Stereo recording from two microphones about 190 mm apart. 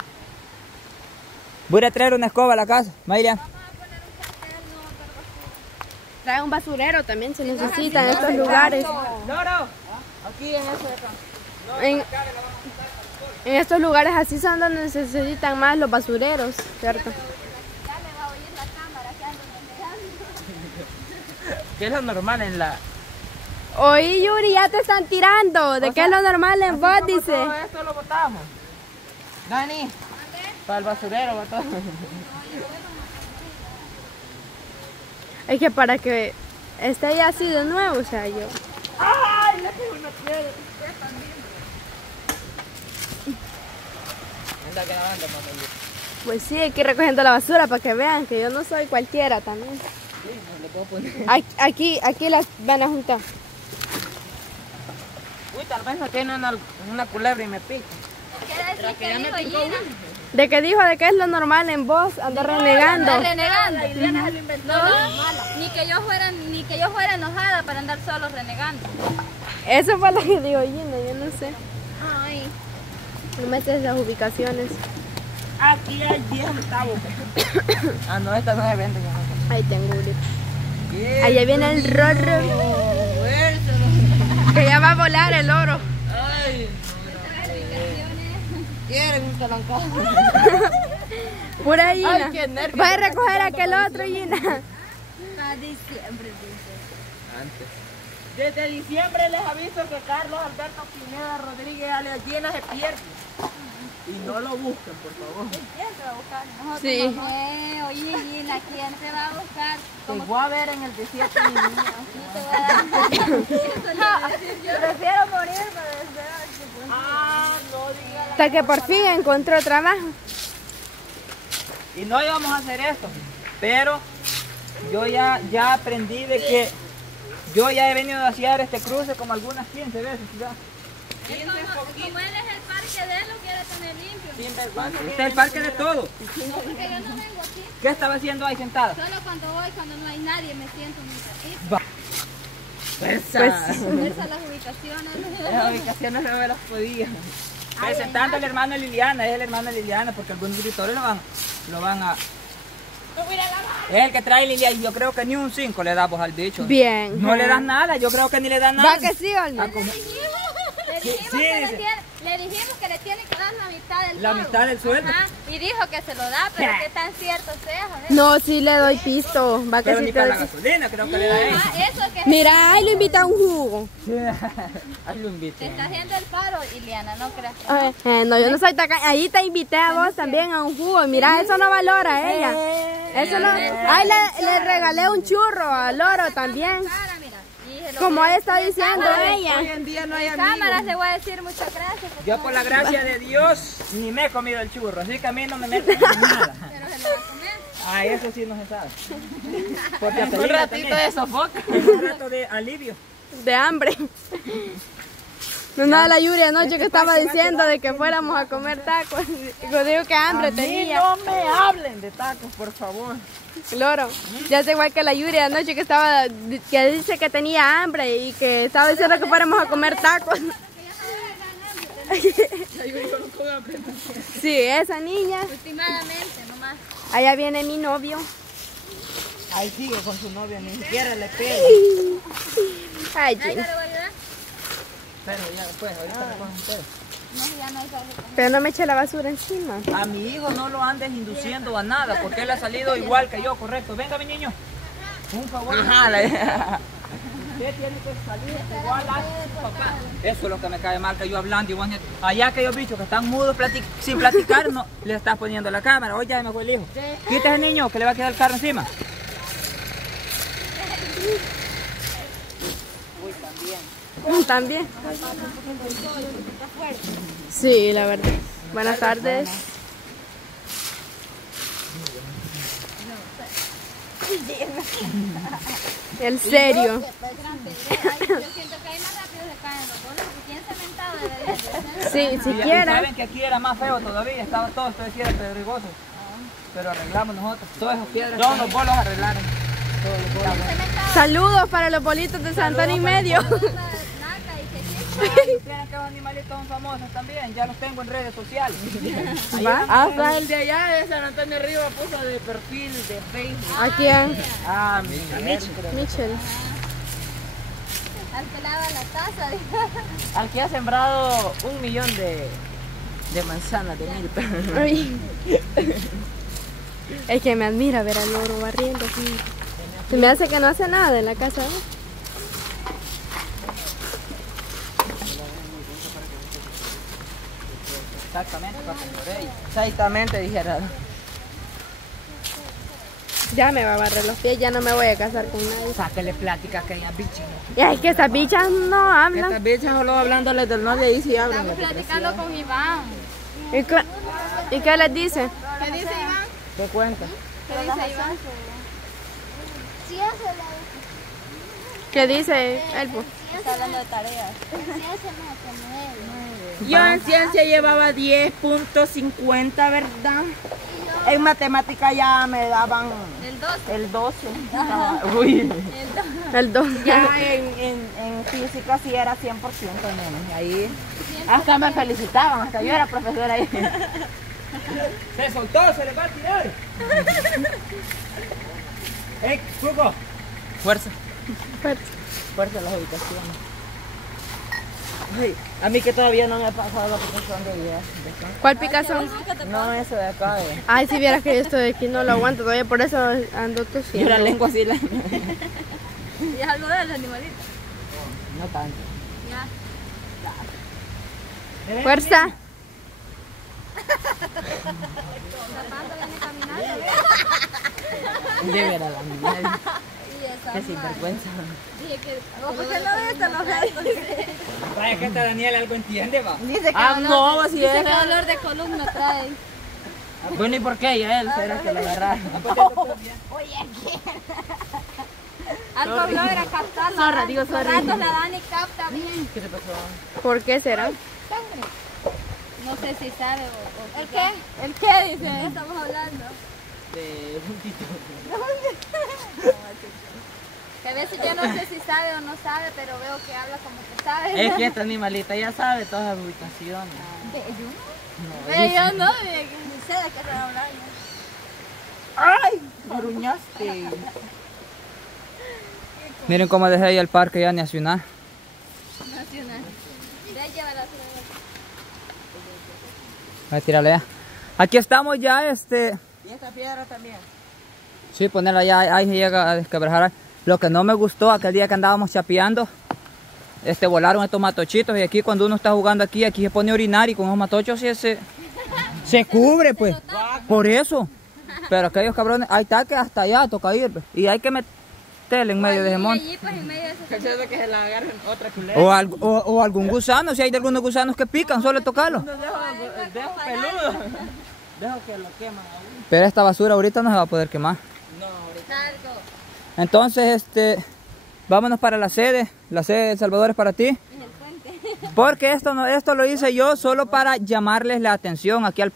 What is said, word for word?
Voy a traer una escoba a la casa, Mayra. Vamos a poner un cartel, no botar basura. Trae un basurero también se necesita en estos lugares. No, no, aquí en eso de acá. No, en, acá le vamos a quitar el en estos lugares así son donde necesitan más los basureros, ¿cierto? Ya le va a oír la cámara que ando. ¿Qué es lo normal en la...? Oí, Yuri, ya te están tirando. ¿De o qué sea, es lo normal en vos, dice? Todo esto lo botamos. Dani, para el basurero, botamos. Es que para que esté ya así de nuevo, o sea, yo... ¡Ay! Le tengo una piedra. Anda grabando, mamá. Pues sí, aquí recogiendo la basura para que vean que yo no soy cualquiera también. Sí, no le puedo poner. Aquí, aquí, aquí las van a juntar. Uy, tal vez no tiene una, una culebra y me pica. ¿De qué dijo Gina? ¿De qué dijo? ¿De qué es lo normal en vos? Andar no, renegando. Andar renegando. Y Lena se lo inventó. No, no, ni que yo fuera, ni que yo fuera enojada para andar solo renegando. Eso fue lo que dijo Gina, yo no sé. Ay. No metes esas ubicaciones. Aquí hay diez centavos. Ah, no, esta no se vende. No. Ahí tengo un yeah, allá viene el rorro. Que ya va a volar el oro. Ay, quieren un talancado. Pura Gina. Ay, va a recoger aquel otro, Gina. A diciembre, dice. Antes. Desde diciembre les aviso que Carlos Alberto Pineda Rodríguez alias Gina se pierde. Y no lo busquen, por favor. ¿Quién se va a buscar? Nosotros sí. No, eh, oye, Gina, ¿quién te va a buscar? Te voy a ver en el desierto, mi niña. Sí, te voy a dar. No, prefiero morir, pero ah, no digas. Hasta que por fin encontró trabajo. Y no íbamos a hacer esto, pero yo ya, ya aprendí de que yo ya he venido a hacer este cruce como algunas quince veces, ¿ya? Como, como él es el parque de él, lo quiere tener limpio. Sí, el parque, este es el parque de todo. No, porque yo no vengo aquí. ¿Qué estaba haciendo ahí sentada? Solo cuando voy, cuando no hay nadie, me siento en mi ratito. Fuerza. Fuerza las ubicaciones. Las ubicaciones no me las podía. Presentando al hermano Liliana, es el hermano Liliana, porque algunos escritores lo van, lo van a... Es el que trae Liliana y yo creo que ni un cinco le damos al bicho. Bien. No le das nada, yo creo que ni le das nada. ¿Va que sí o no? Le dijimos, sí, que sí. le, tiene, le dijimos que le tiene que dar la mitad del sueldo. La mitad del sueldo. Ajá, y dijo que se lo da, pero que tan cierto sea. Joder. No, sí le doy pisto. Va pero que ni sí para la gasolina, creo que le da eso. Ah, eso que mira, ahí lo invita a un jugo. Sí, ahí lo invita. Te está haciendo el paro, Iliana, no creas. ¿No? Eh, no, yo no soy tacaña. Ahí te invité a vos también a un jugo. Mira, eso no valora ella. Eso no. Ahí le, le regalé un churro al loro también. Como ella está diciendo ella. Hoy en día no hay amigos. Cámaras le voy a decir muchas gracias. Yo por la gracia de Dios ni me he comido el churro, así que a mí no me meto en nada. Pero se lo va a comer. Ah, eso sí no se sabe. Porque un ratito también. De sofoca. Un rato de alivio. De hambre. No nada la Yuri anoche que estaba diciendo de que fuéramos a comer tacos. Yo digo que hambre a tenía. No me hablen de tacos, por favor. Claro, ya sé igual que la Yuri anoche que estaba, que dice que tenía hambre y que estaba diciendo que fuéramos a comer tacos. Sí, esa niña. Últimamente, nomás. Allá viene mi novio. Ahí sigue con su novia, ni siquiera le pega. Ay, Gina. Pero ya después, ahorita le cogen ustedes. No, ya no hay tarjeta. Pero no me eche la basura encima. A mi hijo no lo andes induciendo a nada, porque él ha salido igual que yo, correcto. Venga, mi niño. Un favor. Ajá, la... Usted tiene que salir igual a su papá. Eso es lo que me cae mal, que yo hablando y vos... Allá aquellos bichos que están mudos platic... sin platicar, no le estás poniendo la cámara. Oye, ya me fue el hijo. Quita el niño, que le va a quedar el carro encima. Uy, también. También. Sí, la verdad. Buenas tardes. En serio. Yo siento que ahí más rápido se caen los bolos porque tienen cementado de sí, siquiera. Saben que aquí era más feo todavía, estaba todo, esto decía era pedregoso. Pero arreglamos nosotros, todas esas piedras. Todos los bolos arreglaron. Todos los bolos. Saludos para los bolitos de Santana y medio. Supieran que los animalitos son famosos también, ya los tengo en redes sociales. Hasta el de allá de San Antonio Río puso de perfil de Facebook. ¿A quién? Ah, Michel. Michel. Al que lava la taza. Al que ha sembrado un millón de, de manzanas de milpa. Es que me admira ver al loro barriendo así. Se me hace que no hace nada en la casa, ¿no? Exactamente, exactamente dijera. Ya me va a barrer los pies, ya no me voy a casar con nadie. Sáquele plática que hay bichas. Ya es que estas bichas no hablan. Estas bichas solo hablándoles del no le dice y hablan. Estamos platicando con Iván. ¿Y qué, ¿Y qué les dice? ¿Qué dice Iván? ¿Qué cuenta? ¿Qué dice Iván? ¿Qué dice él? Está hablando de tareas. Yo en ciencia llevaba diez punto cincuenta, ¿verdad? En matemática ya me daban el doce. El doce. Uy. El doce. Ya en, en, en física sí era cien por ciento menos. Ahí hasta me felicitaban, hasta yo era profesora ahí. Se soltó, se le va a tirar. ¡Eh, Cuco! Fuerza. Fuerza. Fuerza en las habitaciones. Ay, a mí que todavía no me ha pasado la picazón de ella. ¿Cuál picazón? No, eso de acá. De... Ay, si vieras que esto de aquí no lo aguanto todavía, por eso ando tosiendo. Yo la lengua así la... ¿Y es algo del animalito? No tanto. Ya. Fuerza. De veras la niña. Qué sinvergüenza. Dije que... ¿Por qué no de esto? No sé. Trae que esta Daniela algo entiende, va. Dice que ah, dolor, no, si dice es... que dolor de columna trae. Bueno, ¿y por qué? Ya él será que lo agarraron. Oye, ¿qué? Algo logra captar. Zorra, digo zorra. La Dani capta bien. ¿Qué le pasó? ¿Por qué será? Sangre. No sé si sabe o... o ¿El qué? ¿El qué? Dice. ¿De qué estamos hablando? De un tito. Que a veces yo no sé si sabe o no sabe, pero veo que habla como que sabe. Es que esta animalita ya sabe todas las ubicaciones. ¿Bello no? No. Bello no, ni sé de qué están hablando. ¡Ay! Me aruñaste. Miren cómo dejé ahí el parque ya nacional. Nacional. Ya lleva la ciudad. Voy a tirarle ya. Aquí estamos ya, este... ¿Y esta piedra también? Sí, ponerla ya, ahí se llega a desquebrajar. Lo que no me gustó aquel día que andábamos chapeando, este, volaron estos matochitos y aquí cuando uno está jugando aquí, aquí se pone a orinar y con los matochos se, se, se cubre pues, por eso. Pero aquellos cabrones, ahí está que hasta allá toca ir y hay que meterle en medio de ese monte. Que se la agarren otra culera. O, algo, o, o algún gusano, si hay de algunos gusanos que pican, solo tocarlo. Dejo, dejo peludo. Dejo que lo queman aún. Pero esta basura ahorita no se va a poder quemar. No, ahorita. Entonces, este, vámonos para la sede. La sede de El Salvador es para ti. Es el puente. Porque esto, no, esto lo hice yo solo para llamarles la atención aquí al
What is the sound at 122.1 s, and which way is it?
Speech, centre (ahead or behind).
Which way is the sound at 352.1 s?
5° right (ahead or behind).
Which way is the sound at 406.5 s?
35° right (ahead or behind).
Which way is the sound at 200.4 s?
5° right (ahead or behind).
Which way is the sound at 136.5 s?
40° left (ahead or behind).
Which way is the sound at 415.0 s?
40° left (ahead or behind).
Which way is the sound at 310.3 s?
15° left (ahead or behind).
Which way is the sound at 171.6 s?
40° right (ahead or behind).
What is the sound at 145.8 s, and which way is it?
Speech, 50° left (ahead or behind).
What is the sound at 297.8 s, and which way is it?
Speech, 15° left (ahead or behind).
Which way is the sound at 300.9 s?
60° left (ahead or behind).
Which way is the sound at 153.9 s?
30° right (ahead or behind).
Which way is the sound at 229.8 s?
35° left (ahead or behind).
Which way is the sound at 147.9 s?
Centre (ahead or behind).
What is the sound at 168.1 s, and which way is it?
Speech, 25° left (ahead or behind).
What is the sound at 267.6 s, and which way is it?
Speech, 25° left (ahead or behind).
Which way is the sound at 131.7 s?
65° left (ahead or behind).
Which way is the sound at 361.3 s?
15° right (ahead or behind).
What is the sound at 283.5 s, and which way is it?
Speech, 20° left (ahead or behind).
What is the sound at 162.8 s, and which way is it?
Speech, 40° right (ahead or behind).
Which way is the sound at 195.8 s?
15° left (ahead or behind).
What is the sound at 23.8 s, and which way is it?
A woman's voice, 5° left (ahead or behind).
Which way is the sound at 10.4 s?
20° right (ahead or behind).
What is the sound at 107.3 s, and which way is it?
Speech, 15° left (ahead or behind).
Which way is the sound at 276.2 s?
5° left (ahead or behind).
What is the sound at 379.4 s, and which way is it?
Speech, 50° right (ahead or behind).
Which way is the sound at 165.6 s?
Centre (ahead or behind).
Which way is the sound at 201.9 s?
15° left (ahead or behind).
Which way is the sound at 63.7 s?
50° left (ahead or behind).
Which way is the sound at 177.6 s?
20° left (ahead or behind).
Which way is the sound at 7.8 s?
20° left (ahead or behind).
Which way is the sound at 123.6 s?
5° left (ahead or behind).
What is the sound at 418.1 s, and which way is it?
A woman's voice, 40° right (ahead or behind).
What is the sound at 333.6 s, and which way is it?
Speech, 35° left (ahead or behind).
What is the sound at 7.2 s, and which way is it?
Speech, 40° left (ahead or behind).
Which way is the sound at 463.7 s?
30° left (ahead or behind).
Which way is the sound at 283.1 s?
40° left (ahead or behind).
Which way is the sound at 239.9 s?
15° right (ahead or behind).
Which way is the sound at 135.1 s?
5° right (ahead or behind).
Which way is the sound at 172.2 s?
30° left (ahead or behind).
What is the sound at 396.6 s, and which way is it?
Speech, 5° left (ahead or behind).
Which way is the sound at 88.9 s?
45° right (ahead or behind).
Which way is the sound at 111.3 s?
65° right (ahead or behind).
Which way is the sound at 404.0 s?
50° right (ahead or behind).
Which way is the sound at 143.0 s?
65° left (ahead or behind).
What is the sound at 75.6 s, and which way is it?
A woman's voice, 30° right (ahead or behind).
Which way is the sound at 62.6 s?
5° left (ahead or behind).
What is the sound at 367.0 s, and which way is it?
Speech, 50° right (ahead or behind).